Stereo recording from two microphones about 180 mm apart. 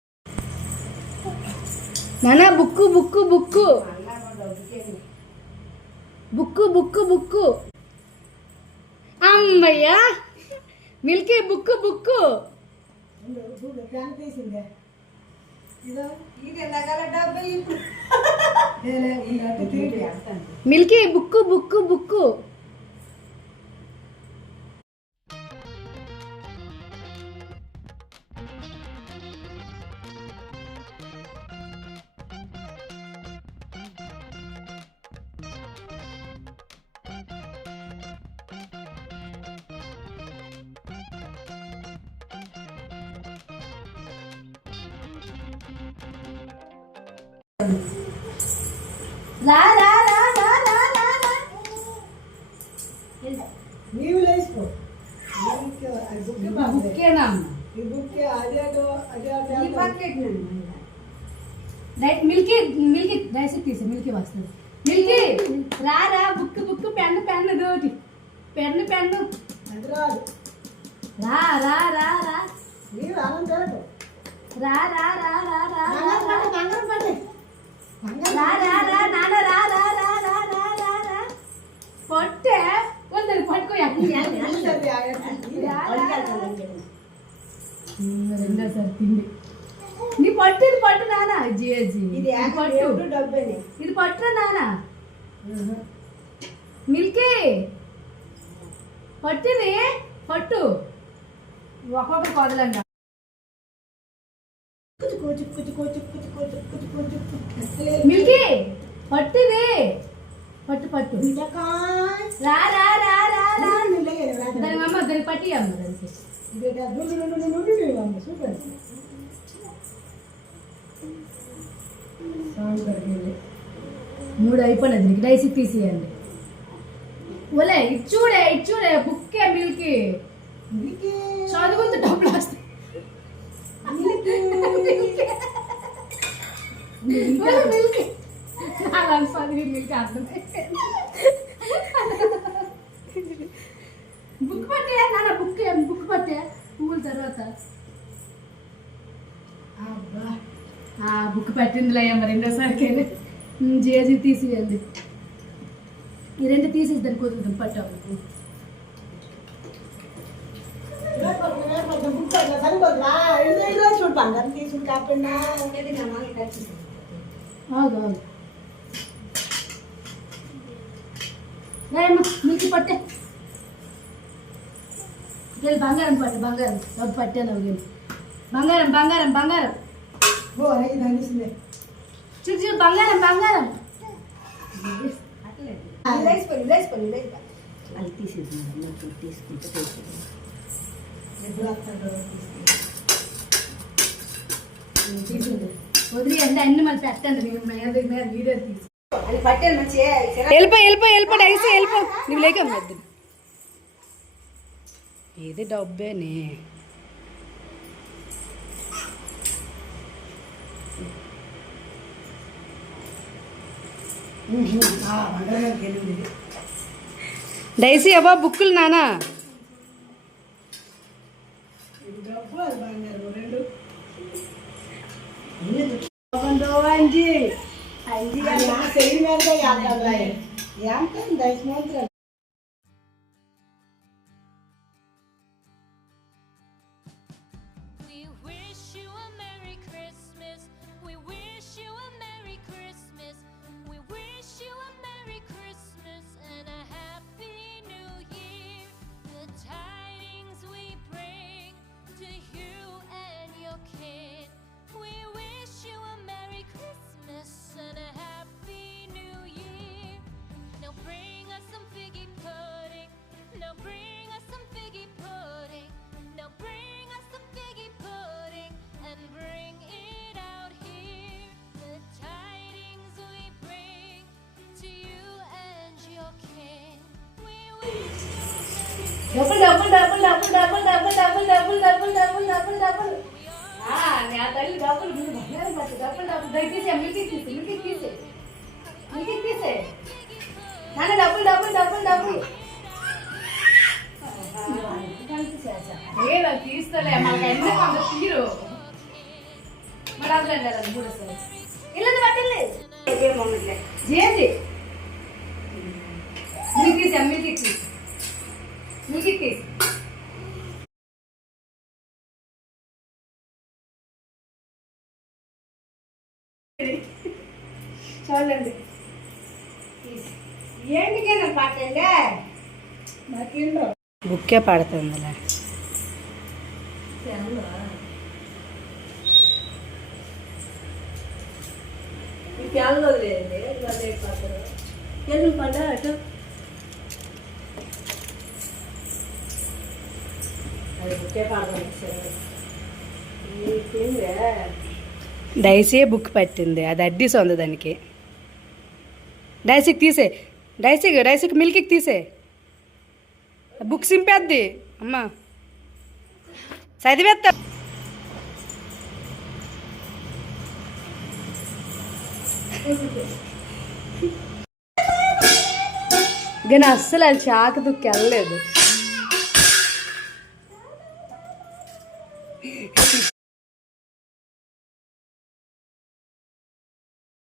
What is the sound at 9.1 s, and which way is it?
Speech, 35° left (ahead or behind).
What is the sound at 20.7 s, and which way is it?
Speech, 40° left (ahead or behind).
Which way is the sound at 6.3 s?
30° left (ahead or behind).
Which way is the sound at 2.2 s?
40° left (ahead or behind).